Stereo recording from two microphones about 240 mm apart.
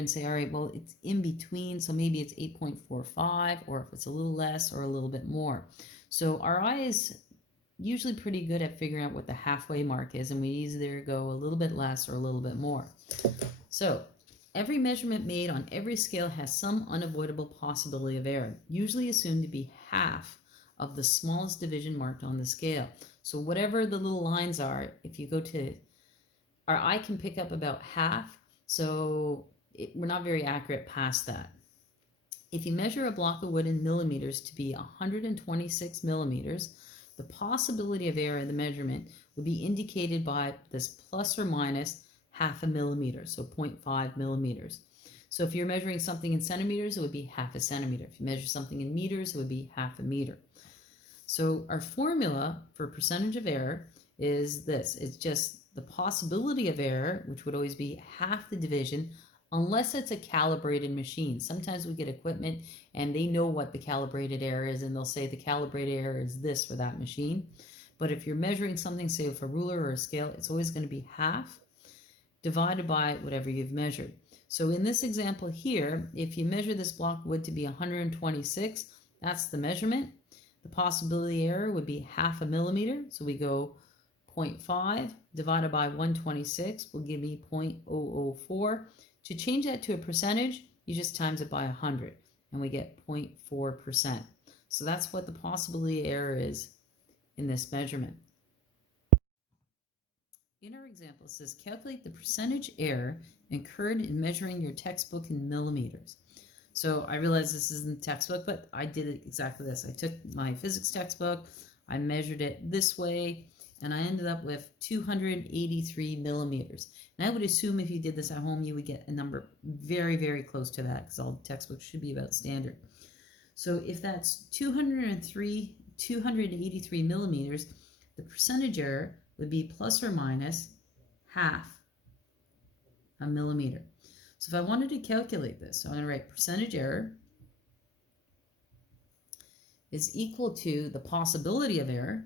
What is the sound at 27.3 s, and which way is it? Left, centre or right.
Speech, left.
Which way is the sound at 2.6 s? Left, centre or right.
Left.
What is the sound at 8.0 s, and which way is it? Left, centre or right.
Speech, left.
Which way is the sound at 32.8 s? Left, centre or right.
Left.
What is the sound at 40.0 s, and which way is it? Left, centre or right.
Speech, left.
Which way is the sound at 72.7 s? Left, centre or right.
Left.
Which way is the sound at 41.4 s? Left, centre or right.
Left.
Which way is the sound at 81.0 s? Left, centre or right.
Left.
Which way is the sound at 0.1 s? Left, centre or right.
Left.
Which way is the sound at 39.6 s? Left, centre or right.
Left.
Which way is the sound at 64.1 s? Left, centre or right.
Centre.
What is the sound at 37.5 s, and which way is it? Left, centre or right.
A woman's voice, left.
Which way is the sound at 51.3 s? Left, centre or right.
Left.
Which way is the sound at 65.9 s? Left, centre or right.
Left.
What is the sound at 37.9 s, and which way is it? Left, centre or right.
Speech, left.